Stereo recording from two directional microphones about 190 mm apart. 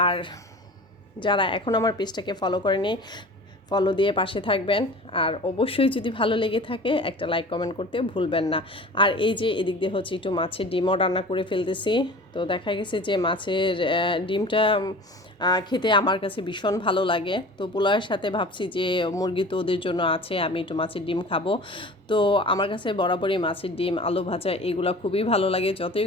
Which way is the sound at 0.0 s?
25° left (ahead or behind).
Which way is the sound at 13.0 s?
25° left (ahead or behind).